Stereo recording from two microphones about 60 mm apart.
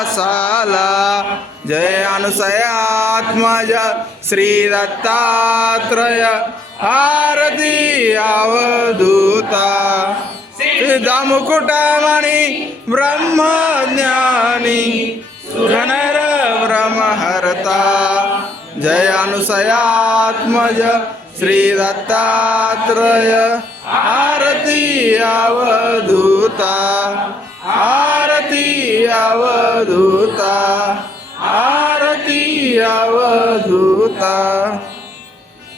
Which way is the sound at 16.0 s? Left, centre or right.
Right.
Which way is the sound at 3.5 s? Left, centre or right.
Right.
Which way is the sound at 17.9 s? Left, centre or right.
Centre.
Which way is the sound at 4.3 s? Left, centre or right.
Right.